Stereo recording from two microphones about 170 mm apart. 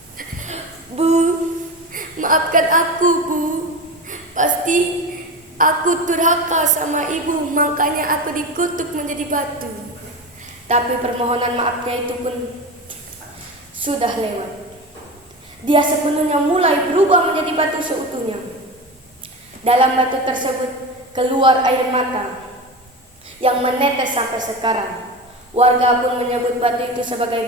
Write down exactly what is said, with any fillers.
Bu, maafkan aku, Bu. Pasti aku durhaka sama ibu, makanya aku dikutuk menjadi batu. Tapi permohonan maafnya itu pun sudah lewat. Dia sepenuhnya mulai berubah menjadi batu seutuhnya. Dalam batu tersebut keluar air mata yang menetes sampai sekarang. Warga pun menyebut batu itu sebagai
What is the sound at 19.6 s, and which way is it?
A woman's voice, 30° right (ahead or behind).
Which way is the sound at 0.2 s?
40° right (ahead or behind).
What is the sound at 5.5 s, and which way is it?
A woman's voice, 50° right (ahead or behind).